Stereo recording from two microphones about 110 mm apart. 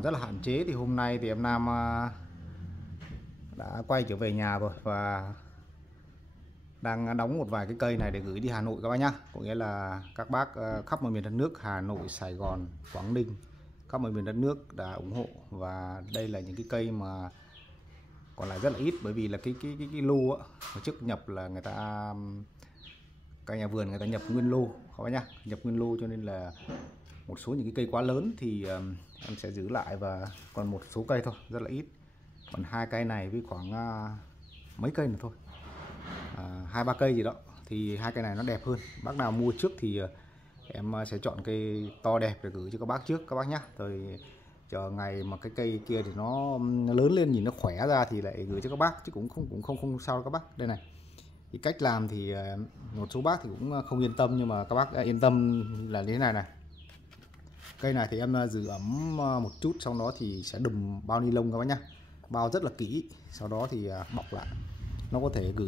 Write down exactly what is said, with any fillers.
rất là hạn chế, thì hôm nay thì em Nam đã quay trở về nhà rồi và đang đóng một vài cái cây này để gửi đi Hà Nội các bác nhá. Có nghĩa là các bác khắp mọi miền đất nước, Hà Nội, Sài Gòn, Quảng Ninh, khắp mọi miền đất nước đã ủng hộ. Và đây là những cái cây mà còn lại rất là ít, bởi vì là cái cái cái, cái lô á, hồi trước nhập là người ta, các nhà vườn người ta nhập nguyên lô các bác nhá, nhập nguyên lô, cho nên là một số những cái cây quá lớn thì um, em sẽ giữ lại, và còn một số cây thôi, rất là ít. Còn hai cây này với khoảng uh, mấy cây nữa thôi, uh, hai ba cây gì đó, thì hai cây này nó đẹp hơn. Bác nào mua trước thì uh, em sẽ chọn cây to đẹp để gửi cho các bác trước các bác nhá. Rồi chờ ngày mà cái cây kia thì nó lớn lên, nhìn nó khỏe ra thì lại gửi cho các bác, chứ cũng không cũng không không sao đâu các bác. Đây này, thì cách làm thì một số bác thì cũng không yên tâm, nhưng mà các bác yên tâm là như thế này này. Cây này thì em giữ ẩm một chút, sau đó thì sẽ đùm bao ni lông các bác nhá, bao rất là kỹ, sau đó thì bọc lại. Nó có thể gửi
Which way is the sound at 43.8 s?
15° left (ahead or behind).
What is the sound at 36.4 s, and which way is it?
Speech, 10° left (ahead or behind).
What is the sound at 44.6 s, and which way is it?
Speech, 25° left (ahead or behind).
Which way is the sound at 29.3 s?
25° left (ahead or behind).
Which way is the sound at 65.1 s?
50° left (ahead or behind).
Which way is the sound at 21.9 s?
5° left (ahead or behind).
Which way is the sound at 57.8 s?
40° left (ahead or behind).